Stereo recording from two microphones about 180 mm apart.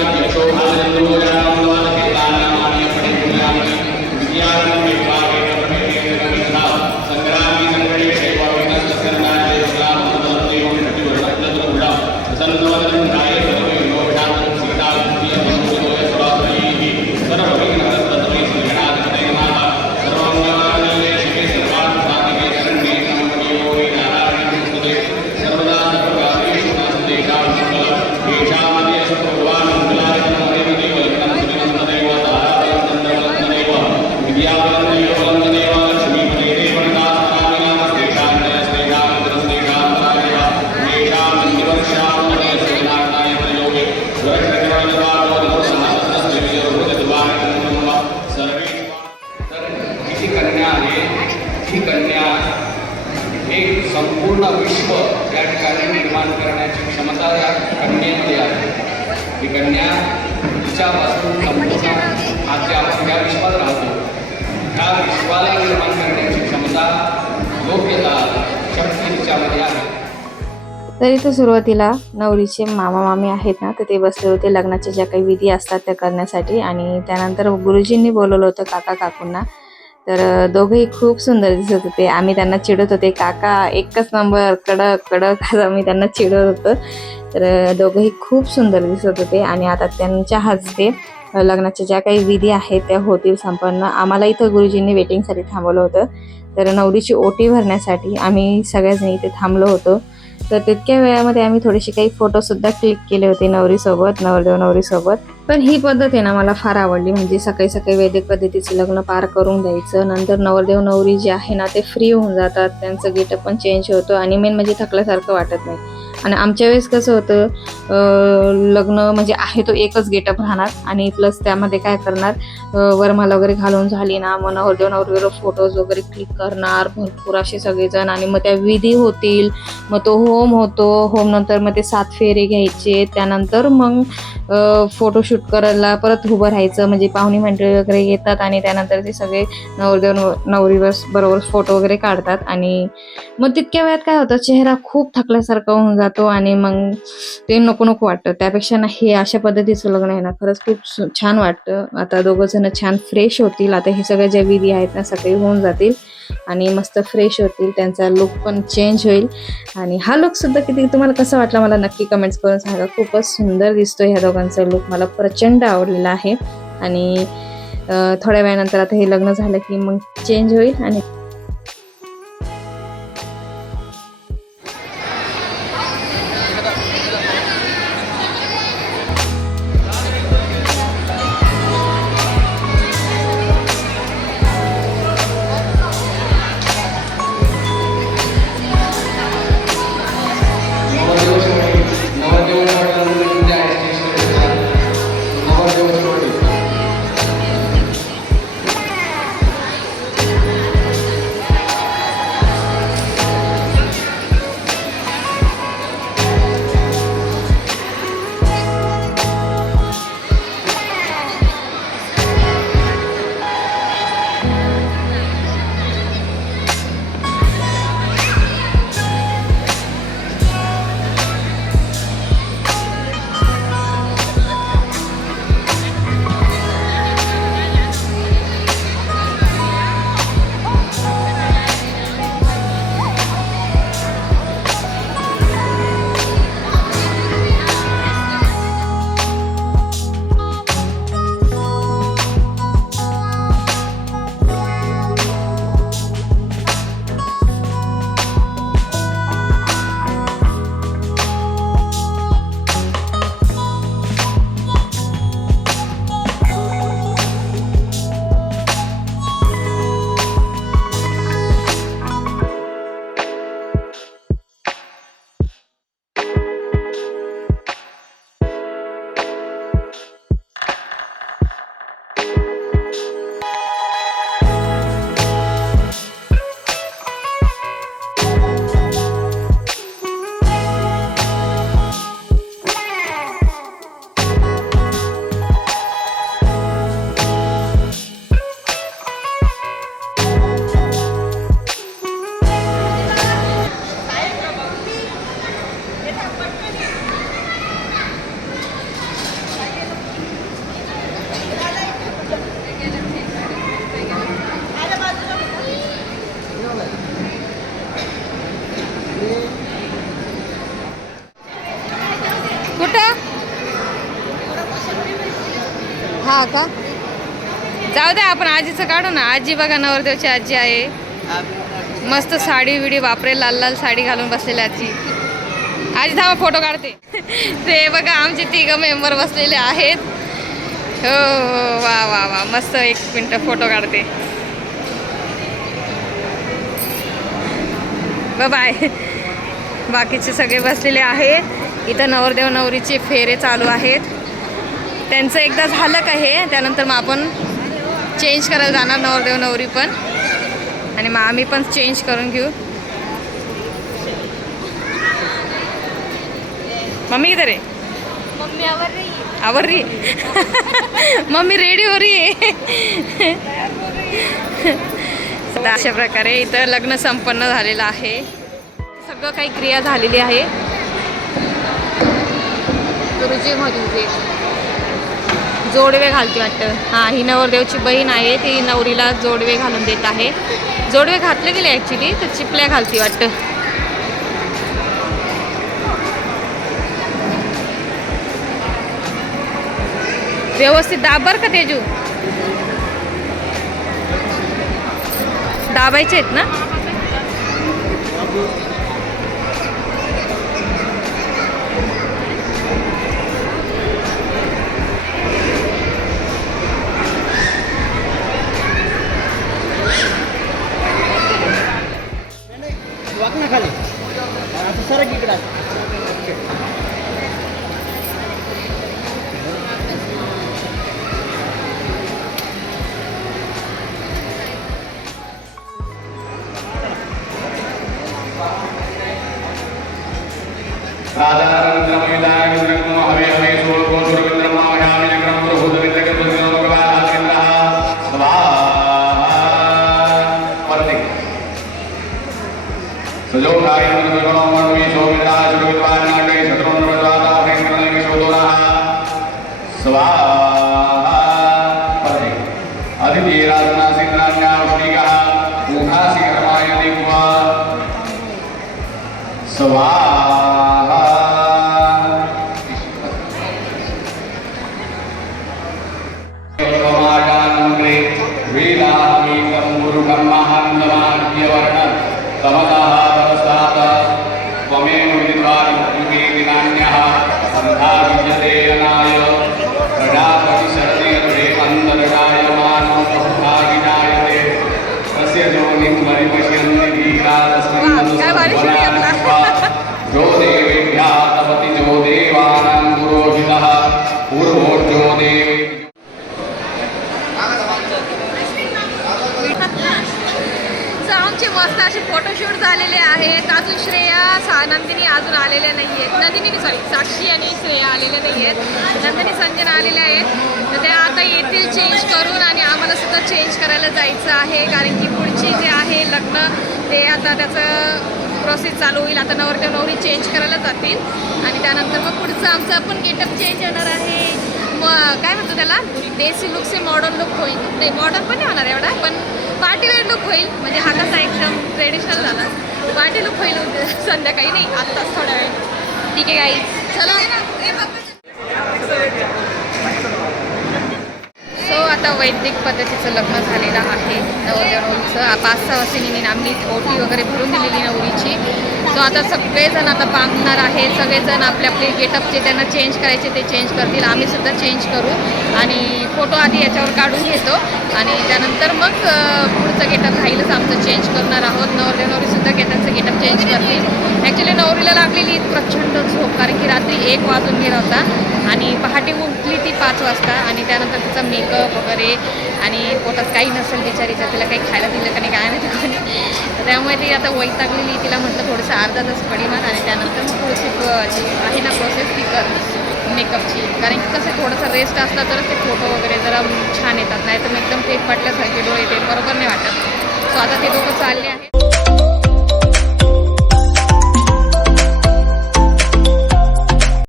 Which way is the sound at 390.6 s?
5° left (ahead or behind).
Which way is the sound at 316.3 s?
25° left (ahead or behind).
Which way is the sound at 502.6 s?
15° left (ahead or behind).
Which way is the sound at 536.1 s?
5° right (ahead or behind).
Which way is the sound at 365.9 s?
10° left (ahead or behind).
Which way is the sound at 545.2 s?
Centre (ahead or behind).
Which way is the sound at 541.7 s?
Centre (ahead or behind).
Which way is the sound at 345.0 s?
10° left (ahead or behind).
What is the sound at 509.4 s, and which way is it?
Speech, 15° left (ahead or behind).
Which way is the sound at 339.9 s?
10° left (ahead or behind).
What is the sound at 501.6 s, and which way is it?
Chatter, 20° left (ahead or behind).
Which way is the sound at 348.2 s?
Centre (ahead or behind).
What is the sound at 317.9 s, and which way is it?
Speech, centre (ahead or behind).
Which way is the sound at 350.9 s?
15° left (ahead or behind).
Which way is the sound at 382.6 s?
Centre (ahead or behind).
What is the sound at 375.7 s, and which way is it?
Speech, 15° right (ahead or behind).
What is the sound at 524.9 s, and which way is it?
Speech, 20° left (ahead or behind).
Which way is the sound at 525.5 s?
15° left (ahead or behind).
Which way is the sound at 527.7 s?
20° left (ahead or behind).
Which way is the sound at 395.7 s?
10° left (ahead or behind).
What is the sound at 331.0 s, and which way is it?
Speech, centre (ahead or behind).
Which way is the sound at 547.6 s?
Centre (ahead or behind).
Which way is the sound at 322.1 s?
Centre (ahead or behind).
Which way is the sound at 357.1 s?
10° left (ahead or behind).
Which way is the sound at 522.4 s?
20° left (ahead or behind).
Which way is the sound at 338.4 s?
10° left (ahead or behind).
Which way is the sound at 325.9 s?
Centre (ahead or behind).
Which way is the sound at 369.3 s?
5° right (ahead or behind).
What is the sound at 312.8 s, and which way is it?
Speech, 10° right (ahead or behind).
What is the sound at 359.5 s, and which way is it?
Speech, 10° left (ahead or behind).